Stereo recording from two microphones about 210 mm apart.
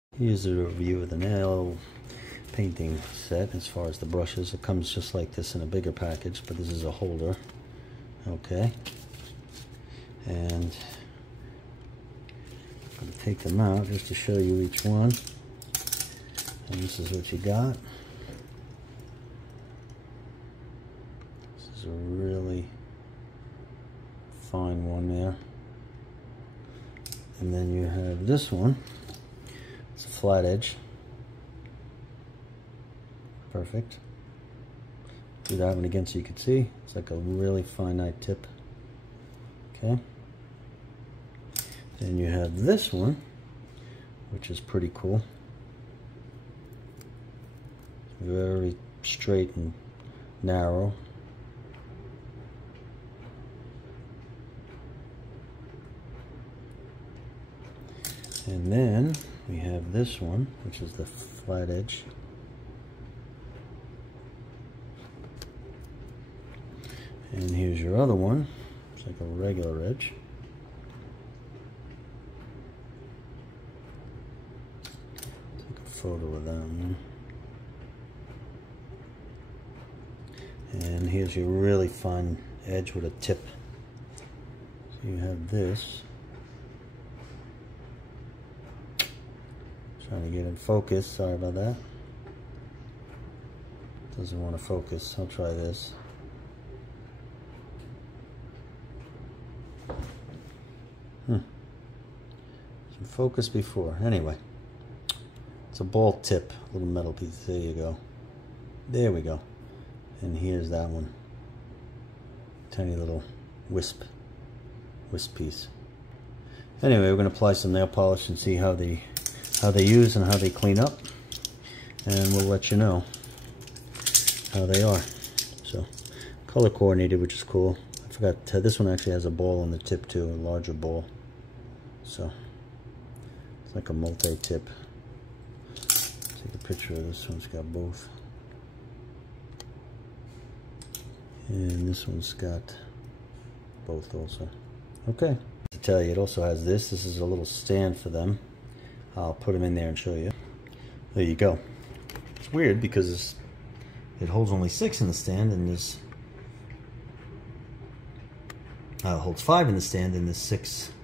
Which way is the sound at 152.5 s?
5° right (ahead or behind).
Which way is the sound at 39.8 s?
10° left (ahead or behind).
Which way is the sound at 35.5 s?
5° left (ahead or behind).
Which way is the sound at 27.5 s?
15° right (ahead or behind).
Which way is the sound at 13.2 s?
15° right (ahead or behind).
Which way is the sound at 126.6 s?
5° left (ahead or behind).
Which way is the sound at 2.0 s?
10° right (ahead or behind).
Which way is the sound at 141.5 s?
5° left (ahead or behind).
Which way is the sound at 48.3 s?
5° left (ahead or behind).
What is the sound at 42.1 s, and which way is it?
Speech, 10° right (ahead or behind).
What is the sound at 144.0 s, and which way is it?
Speech, 15° left (ahead or behind).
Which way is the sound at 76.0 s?
10° left (ahead or behind).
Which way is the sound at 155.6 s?
Centre (ahead or behind).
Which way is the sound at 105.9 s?
15° left (ahead or behind).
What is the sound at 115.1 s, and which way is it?
Speech, 15° left (ahead or behind).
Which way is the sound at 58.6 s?
10° right (ahead or behind).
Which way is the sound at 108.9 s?
15° left (ahead or behind).